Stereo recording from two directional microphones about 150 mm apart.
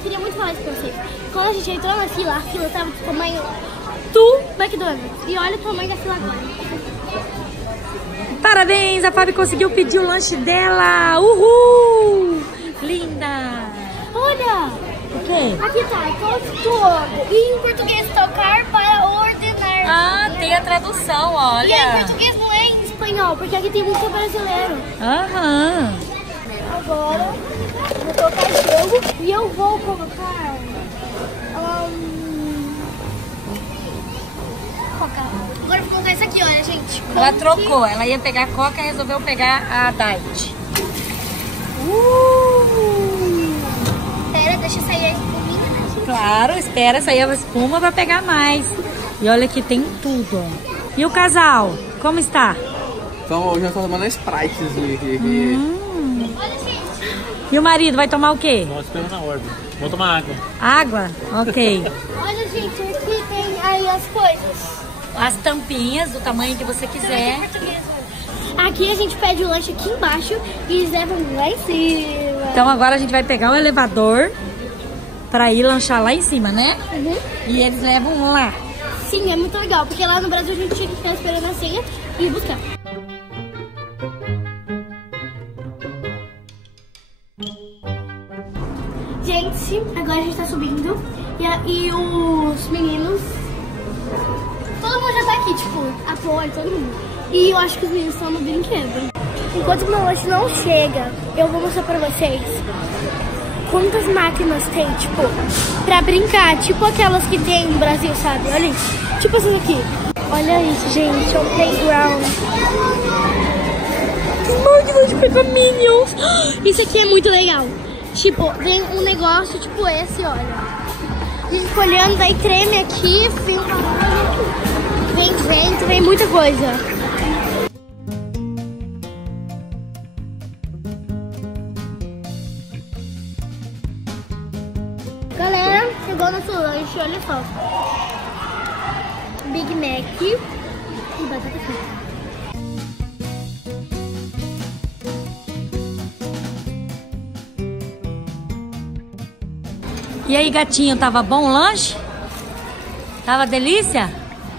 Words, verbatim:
Queria muito falar isso pra vocês. Quando a gente entrou na fila, a fila tava do tamanho do McDonald's. E olha o tamanho da fila agora. Parabéns, a Fabi conseguiu pedir o lanche dela. Uhul! Linda! Olha! O quê? Aqui tá, todo. E em português, tocar para ordenar. Ah, tem a tradução, olha. E em português não é em espanhol, porque aqui tem muito brasileiro. Aham. Agora, vou colocar o jogo e eu vou colocar... Um... Coca. Agora eu vou colocar isso aqui, olha, gente. Ela trocou, ela ia pegar a Coca e resolveu pegar a Diet. Uh! Espera, deixa sair a espuminha, né, gente? Claro, espera sair a espuma pra pegar mais. E olha que tem tudo, ó. E o casal, como está? Então, hoje nós estamos tomando Spritezinho aqui. Hum. Olha, gente. E o marido vai tomar o quê? Nós esperamos na ordem. Vou tomar água. Água? Ok. Olha, gente, aqui tem aí as coisas. As tampinhas do tamanho que você quiser. Aqui a gente pede o lanche aqui embaixo e eles levam lá em cima. Então agora a gente vai pegar o elevador pra ir lanchar lá em cima, né? Uhum. E eles levam lá. Sim, é muito legal, porque lá no Brasil a gente tinha que ficar esperando a senha e buscar. Gente, agora a gente tá subindo e, e os meninos... Todo mundo já tá aqui, tipo, a Polly, todo mundo. E eu acho que os meninos estão no brinquedo. Enquanto o meu lanche não chega, eu vou mostrar pra vocês quantas máquinas tem, tipo, pra brincar. Tipo aquelas que tem no Brasil, sabe? Olha isso. Tipo essas aqui. Olha isso, gente. É um playground. Que máquina de pegar Minions. Isso aqui é muito legal. Tipo, vem um negócio tipo esse, olha. A gente fica olhando, daí treme aqui, vem, vem vento, vem muita coisa. Galera, chegou nosso lanche, olha só. Big Mac e batata frita. E aí, gatinho, tava bom o lanche? Tava delícia?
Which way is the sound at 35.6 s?
65° right (ahead or behind).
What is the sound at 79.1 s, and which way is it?
A woman's voice, 45° left (ahead or behind).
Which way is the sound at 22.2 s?
50° right (ahead or behind).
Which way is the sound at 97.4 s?
50° left (ahead or behind).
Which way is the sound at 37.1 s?
Centre (ahead or behind).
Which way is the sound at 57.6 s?
10° left (ahead or behind).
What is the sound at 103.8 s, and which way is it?
A woman's voice, 10° right (ahead or behind).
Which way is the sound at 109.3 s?
45° right (ahead or behind).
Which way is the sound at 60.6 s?
10° left (ahead or behind).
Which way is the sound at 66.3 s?
Centre (ahead or behind).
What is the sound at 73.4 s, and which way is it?
Speech, 25° left (ahead or behind).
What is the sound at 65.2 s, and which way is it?
A woman's voice, centre (ahead or behind).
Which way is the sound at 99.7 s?
10° right (ahead or behind).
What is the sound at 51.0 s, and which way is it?
A woman's voice, 10° left (ahead or behind).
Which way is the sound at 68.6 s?
40° left (ahead or behind).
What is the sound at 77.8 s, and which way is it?
A woman's voice, 25° right (ahead or behind).